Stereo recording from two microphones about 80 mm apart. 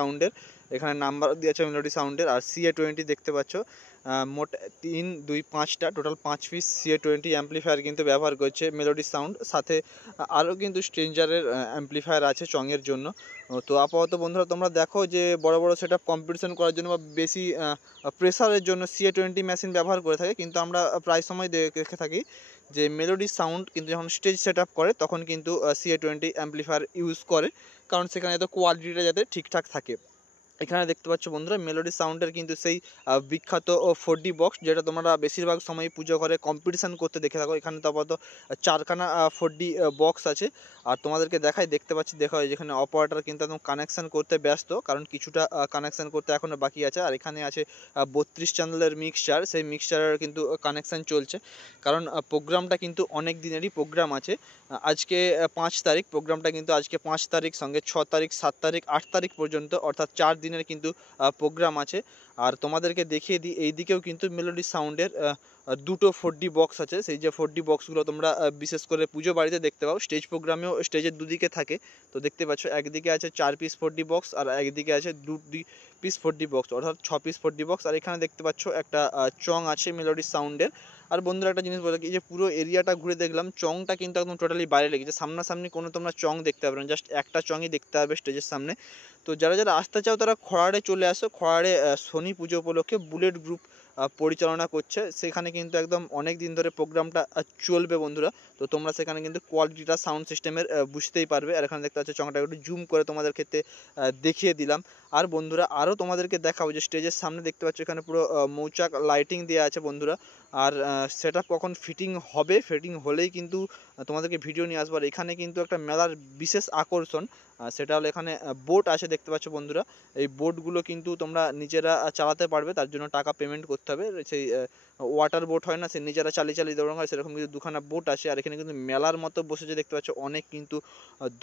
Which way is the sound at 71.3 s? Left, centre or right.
Left.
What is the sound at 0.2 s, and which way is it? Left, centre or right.
Speech, left.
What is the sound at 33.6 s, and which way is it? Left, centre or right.
A man's voice, centre.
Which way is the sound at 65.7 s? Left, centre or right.
Centre.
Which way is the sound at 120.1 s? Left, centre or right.
Left.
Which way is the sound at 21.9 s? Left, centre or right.
Left.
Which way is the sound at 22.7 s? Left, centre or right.
Left.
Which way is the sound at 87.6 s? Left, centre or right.
Left.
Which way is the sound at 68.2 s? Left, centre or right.
Centre.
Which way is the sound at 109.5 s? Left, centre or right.
Left.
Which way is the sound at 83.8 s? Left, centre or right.
Centre.